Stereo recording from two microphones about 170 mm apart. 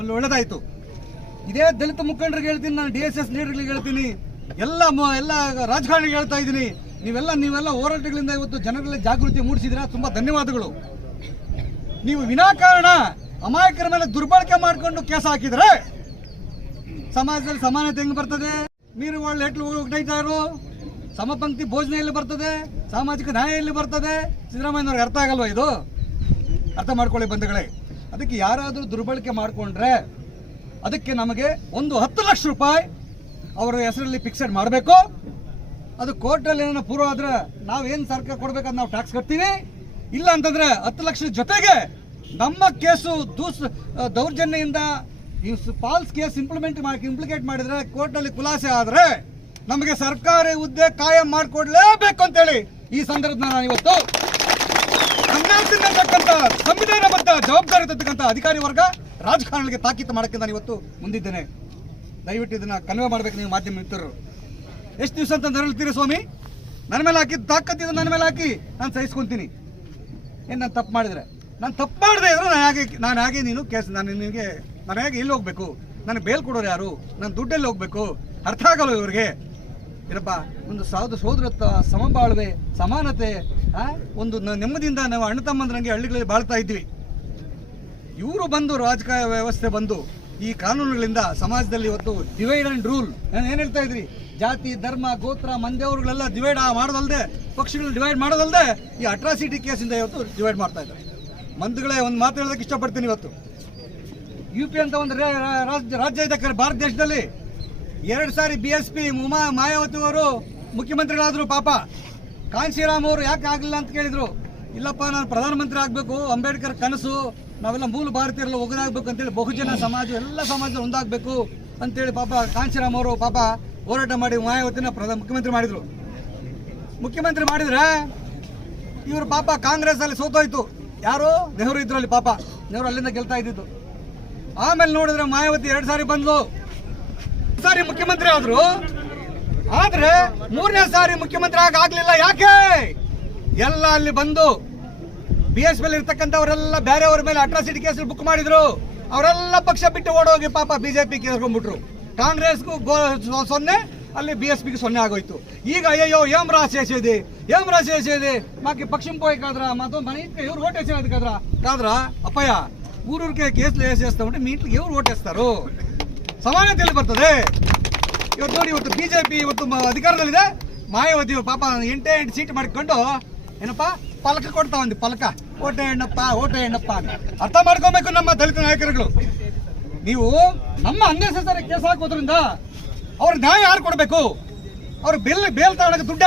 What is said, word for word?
ಒಳ್ಳೆದಾಯ್ತು. ಇದೇ ದಲಿತ ಮುಖಂಡರಿಗೆ ಹೇಳ್ತೀನಿ, ನಾನು ಡಿ ಎಸ್ ಎಸ್ ಲೀಡರ್ಗಳಿಗೆ ಹೇಳ್ತೀನಿ, ಎಲ್ಲ ಎಲ್ಲ ರಾಜಕಾರಣಿಗೆ ಹೇಳ್ತಾ ಇದ್ದೀನಿ, ನೀವೆಲ್ಲ ನೀವೆಲ್ಲ ಹೋರಾಟಗಳಿಂದ ಇವತ್ತು ಜನರಲ್ಲಿ ಜಾಗೃತಿ ಮೂಡಿಸಿದ್ರೆ ತುಂಬಾ ಧನ್ಯವಾದಗಳು. ನೀವು ವಿನಾಕಾರಣ ಅಮಾಯಕರ ಮೇಲೆ ದುರ್ಬಳಕೆ ಮಾಡಿಕೊಂಡು ಕೇಸ್ ಹಾಕಿದ್ರೆ ಸಮಾಜದಲ್ಲಿ ಸಮಾನತೆ ಹೆಂಗ್ ಬರ್ತದೆ? ನೀರು ಒಳ್ಳೆ ಎಟ್ಲು ಹೋಗ್ತಾಯಿದ್ದಾರು, ಸಮಪಂಕ್ತಿ ಭೋಜನ ಎಲ್ಲಿ ಬರ್ತದೆ? ಸಾಮಾಜಿಕ ನ್ಯಾಯ ಎಲ್ಲಿ ಬರ್ತದೆ? ಸಿದ್ದರಾಮಯ್ಯನವ್ರಿಗೆ ಅರ್ಥ ಆಗಲ್ವಾ? ಇದು ಅರ್ಥ ಮಾಡ್ಕೊಳ್ಳಿ ಬಂಧುಗಳೇ. ಅದಕ್ಕೆ ಯಾರಾದರೂ ದುರ್ಬಳಕೆ ಮಾಡಿಕೊಂಡ್ರೆ ಅದಕ್ಕೆ ನಮಗೆ ಒಂದು ಹತ್ತು ಲಕ್ಷ ರೂಪಾಯಿ ಅವರ ಹೆಸರಲ್ಲಿ ಫಿಕ್ಸೆಡ್ ಮಾಡಬೇಕು. ಅದು ಕೋರ್ಟಲ್ಲಿ ಏನೋ ಪೂರ್ವ ಆದ್ರೆ ನಾವೇನು ಸರ್ಕಾರ ಕೊಡ್ಬೇಕಂತ ನಾವು ಟ್ಯಾಕ್ಸ್ ಕಟ್ತೀವಿ. ಇಲ್ಲ ಅಂತಂದ್ರೆ ಹತ್ತು ಲಕ್ಷದ ಜೊತೆಗೆ ನಮ್ಮ case those ದೌರ್ಜನ್ಯದಿಂದ falls case implement ಮಾಡಿ ಇಂಪ್ಲಿಕೇಟ್ ಮಾಡಿದ್ರೆ ಕೋರ್ಟಲ್ಲಿ ಖುಲಾಸೆ ಆದರೆ ನಮಗೆ ಸರ್ಕಾರಿ ಹುದ್ದೆ ಕಾಯಂ ಮಾಡಿಕೊಡ್ಲೇಬೇಕು ಅಂತೇಳಿ ಈ ಸಂದರ್ಭದಲ್ಲಿ ನಾನು ಇವತ್ತು ಸಂವಿಧಾನಬದ್ಧ ಜವಾಬ್ದಾರಿ ತಕ್ಕಂಥ ಅಧಿಕಾರಿ ವರ್ಗ ರಾಜಕಾರಣಿಗೆ ತಾಕೀತು ಮಾಡೋಕ್ಕೆ ನಾನು ಇವತ್ತು ಮುಂದಿದ್ದೇನೆ. ದಯವಿಟ್ಟು ಇದನ್ನ ಕನ್ವೆ ಮಾಡ್ಬೇಕು ನೀವು ಮಾಧ್ಯಮ ಮಿತ್ರರು. ಎಷ್ಟು ದಿವಸ ಅಂತ ನರಳ್ತೀರಿ ಸ್ವಾಮಿ? ನನ್ನ ಮೇಲೆ ಹಾಕಿ ತಾಕತ್ತಿದ್ದು ನನ್ನ ಮೇಲೆ ಹಾಕಿ ನಾನು ಸಹಿಸ್ಕೊಂತೀನಿ. ಏನು ನಾನು ತಪ್ಪು ಮಾಡಿದ್ರೆ ನಾನು ತಪ್ಪು ಮಾಡದೆ ಇದ್ರೆ ನಾನು ಹಾಗೆ ನಾನು ಹಾಗೆ ನೀನು ಕೇಸ್ ನಾನು ನಿನಗೆ ನಾನು ಹೇಗೆ ಎಲ್ಲಿ ಹೋಗ್ಬೇಕು? ನನಗೆ ಬೇಲ್ ಕೊಡೋರು ಯಾರು? ನಾನು ದುಡ್ಡೆಲ್ಲಿ ಹೋಗ್ಬೇಕು? ಅರ್ಥ ಆಗಲ್ಲ ಇವ್ರಿಗೆ. ಏನಪ್ಪ, ಒಂದು ಸಾಧು ಸೋದರತ್ವ, ಸಮಬಾಳ್ವೆ, ಸಮಾನತೆ, ಒಂದು ನೆಮ್ಮದಿಯಿಂದ ನಾವು ಅಣ್ಣ ತಮ್ಮಂದ್ರಂಗೆ ಹಳ್ಳಿಗಳಲ್ಲಿ ಬಾಳ್ತಾ ಇದ್ವಿ. ಇವರು ಬಂದು ರಾಜಕೀಯ ವ್ಯವಸ್ಥೆ ಬಂದು ಈ ಕಾನೂನುಗಳಿಂದ ಸಮಾಜದಲ್ಲಿ ಇವತ್ತು ಡಿವೈಡ್ ಅಂಡ್ ರೂಲ್ ನಾನು ಏನು ಹೇಳ್ತಾ ಇದ್ರಿ, ಜಾತಿ ಧರ್ಮ ಗೋತ್ರ ಮಂದಿಯವರುಗಳೆಲ್ಲ ಡಿವೈಡ್ ಮಾಡೋದಲ್ಲದೆ, ಪಕ್ಷಗಳು ಡಿವೈಡ್ ಮಾಡೋದಲ್ಲದೆ ಈ ಅಟ್ರಾಸಿಟಿ ಕೇಸಿಂದ ಇವತ್ತು ಡಿವೈಡ್ ಮಾಡ್ತಾ ಇದ್ದಾರೆ. ಮಂದಿಗಳೇ ಒಂದು ಮಾತು ಹೇಳೋದಕ್ಕೆ ಇಷ್ಟಪಡ್ತೀನಿ. ಇವತ್ತು ಯು ಪಿ ಅಂತ ಒಂದು ರಾಜ್ಯ ಇದೆ ಭಾರತ ದೇಶದಲ್ಲಿ. ಎರಡು ಸಾರಿ B S P Uma Mayawati ಅವರು ಮುಖ್ಯಮಂತ್ರಿಗಳಾದ್ರು. ಪಾಪ ಕಾಂಶಿರಾಮ್ ಅವರು ಯಾಕೆ ಆಗಲಿಲ್ಲ ಅಂತ ಕೇಳಿದ್ರು. ಇಲ್ಲಪ್ಪ, ನಾನು ಪ್ರಧಾನಮಂತ್ರಿ ಆಗಬೇಕು, ಅಂಬೇಡ್ಕರ್ ಕನಸು, ನಾವೆಲ್ಲ ಮೂಲ ಭಾರತೀಯರೆಲ್ಲ ಒಗ್ಗದಾಗಬೇಕು ಅಂತೇಳಿ, ಬಹುಜನ ಸಮಾಜ ಎಲ್ಲ ಸಮಾಜ ಒಂದಾಗಬೇಕು ಅಂತೇಳಿ ಪಾಪ ಕಾಂಶಿರಾಮ್ ಅವರು ಪಾಪ ಹೋರಾಟ ಮಾಡಿ ಮಾಯಾವತಿನ ಪ್ರಧಾನ ಮುಖ್ಯಮಂತ್ರಿ ಮಾಡಿದ್ರು. ಮುಖ್ಯಮಂತ್ರಿ ಮಾಡಿದ್ರೆ ಇವರು ಪಾಪ ಕಾಂಗ್ರೆಸ್ ಅಲ್ಲಿ ಸೋತೋಯ್ತು. ಯಾರು? ನೆಹರು ಇದ್ರಲ್ಲಿ. ಪಾಪ ನೆಹರು ಅಲ್ಲಿಂದ ಗೆಲ್ತಾ ಇದ್ದಿದ್ದು. ಆಮೇಲೆ ನೋಡಿದ್ರೆ ಮಾಯಾವತಿ ಎರಡು ಸಾರಿ ಬಂದ್ಲು, ಸಾರಿ ಮುಖ್ಯಮಂತ್ರಿ ಆದ್ರು. ಆದ್ರೆ ಮೂರನೇ ಸಾರಿ ಮುಖ್ಯಮಂತ್ರಿ ಆಗ ಆಗ್ಲಿಲ್ಲ. ಯಾಕೆ? ಎಲ್ಲ ಅಲ್ಲಿ ಬಂದು ಬಿ ಎಸ್ ಪಿ ಇರ್ತಕ್ಕಂಥವರೆಲ್ಲ ಬೇರೆಯವ್ರ ಮೇಲೆ ಅಟ್ರಾಸಿಟಿ ಕೇಸ್ ಬುಕ್ ಮಾಡಿದ್ರು. ಅವರೆಲ್ಲ ಪಕ್ಷ ಬಿಟ್ಟು ಓಡೋಗಿ ಪಾಪ ಬಿಜೆಪಿ ಕೇಳ್ಕೊಂಡ್ಬಿಟ್ರು. ಕಾಂಗ್ರೆಸ್ಗೂ ಸೊನ್ನೆ, ಅಲ್ಲಿ ಬಿ ಎಸ್ ಪಿಗೆ ಸೊನ್ನೆ ಆಗೋಯ್ತು. ಈಗ ಅಯ್ಯೋ ಏಮ್ ರಾಶಿ వేసేది ఏం రాసి వేసేది మాకు పక్షం పోయి కాదురా, మాతో మన ఇంటికి ఎవరు ఓటేసేది కదరా కాదురా అప్పయ్య, ఊరూరికే కేసులు వేసేస్తా ఉంటే మీ ఇంటికి ఎవరు ఓటేస్తారు? ಸಮಾನತೆ ಎಲ್ಲಿ ಬರ್ತದೆ? ಇವತ್ತು ನೋಡಿ, ಇವತ್ತು ಬಿಜೆಪಿ ಇವತ್ತು ಅಧಿಕಾರದಲ್ಲಿದೆ. ಮಾಯಾವತಿ ಪಾಪ ಎಂಟೇ ಎಂಟು ಸೀಟ್ ಮಾಡಿಕೊಂಡು ಏನಪ್ಪ ಪಲಕ ಕೊಡ್ತಾ ಒಂದು ಪಲಕ, ಓಟೆ ಎಣ್ಣಪ್ಪ ಓಟೆ ಎಣ್ಣಪ್ಪ ಅಂತ. ಅರ್ಥ ಮಾಡ್ಕೋಬೇಕು ನಮ್ಮ ದಲಿತ ನಾಯಕರುಗಳು. ನೀವು ನಮ್ಮ ಅನ್ನೆಸೆಸರಿ ಕೇಸ್ ಹಾಕೋದ್ರಿಂದ ಅವ್ರ ನ್ಯಾಯ ಯಾರು ಕೊಡಬೇಕು? ಅವ್ರ ಬೇಲ್ ಬೇಲ್ ತಗೊಳಕ್ಕೆ ದುಡ್ಡು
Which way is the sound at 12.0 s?
Centre (ahead or behind).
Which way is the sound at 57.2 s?
5° left (ahead or behind).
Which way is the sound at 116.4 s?
5° left (ahead or behind).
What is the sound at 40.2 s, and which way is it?
A man's voice, 5° left (ahead or behind).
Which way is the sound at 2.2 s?
10° left (ahead or behind).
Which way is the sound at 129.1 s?
Centre (ahead or behind).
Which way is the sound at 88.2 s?
5° left (ahead or behind).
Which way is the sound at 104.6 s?
5° left (ahead or behind).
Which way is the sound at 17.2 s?
5° left (ahead or behind).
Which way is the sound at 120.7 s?
Centre (ahead or behind).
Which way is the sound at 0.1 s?
10° left (ahead or behind).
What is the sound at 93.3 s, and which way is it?
A man's voice, 5° left (ahead or behind).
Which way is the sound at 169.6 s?
5° left (ahead or behind).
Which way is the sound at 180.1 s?
5° left (ahead or behind).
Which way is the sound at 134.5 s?
5° left (ahead or behind).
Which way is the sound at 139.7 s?
Centre (ahead or behind).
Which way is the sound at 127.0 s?
Centre (ahead or behind).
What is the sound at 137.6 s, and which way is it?
Speech, 5° left (ahead or behind).